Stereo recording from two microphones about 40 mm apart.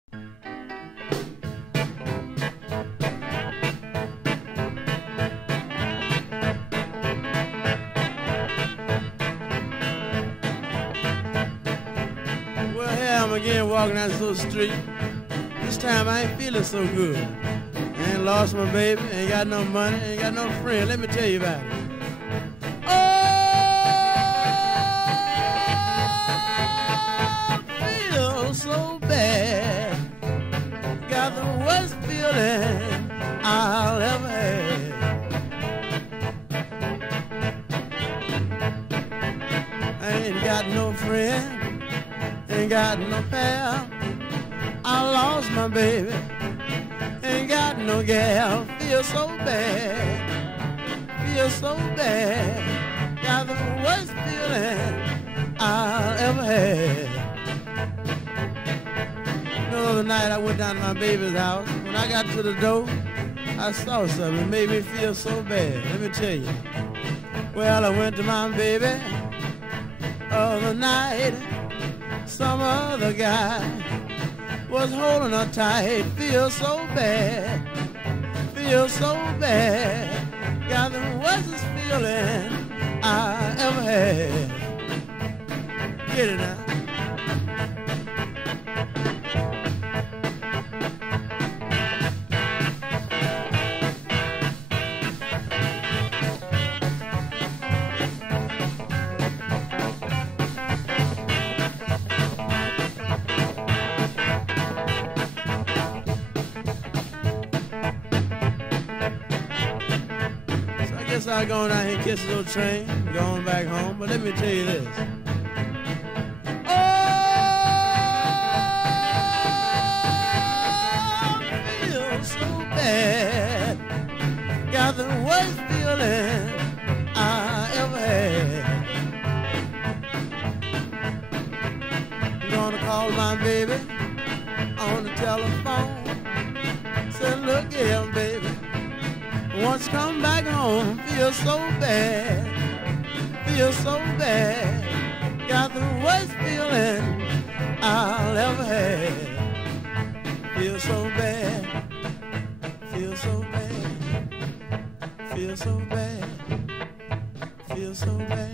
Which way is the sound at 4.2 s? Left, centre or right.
Left.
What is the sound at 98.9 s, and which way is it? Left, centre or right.
Music, left.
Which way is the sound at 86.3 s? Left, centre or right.
Left.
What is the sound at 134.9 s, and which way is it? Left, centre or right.
Music, left.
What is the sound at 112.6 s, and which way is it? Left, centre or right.
Music, left.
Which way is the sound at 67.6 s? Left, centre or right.
Left.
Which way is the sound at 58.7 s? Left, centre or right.
Left.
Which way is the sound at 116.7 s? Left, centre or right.
Left.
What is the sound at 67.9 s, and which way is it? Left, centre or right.
Music, left.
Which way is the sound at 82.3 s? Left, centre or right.
Left.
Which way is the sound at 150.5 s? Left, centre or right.
Left.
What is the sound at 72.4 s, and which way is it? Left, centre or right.
Music, left.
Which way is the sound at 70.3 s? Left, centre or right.
Left.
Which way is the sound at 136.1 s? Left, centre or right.
Left.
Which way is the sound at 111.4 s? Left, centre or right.
Left.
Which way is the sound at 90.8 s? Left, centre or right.
Left.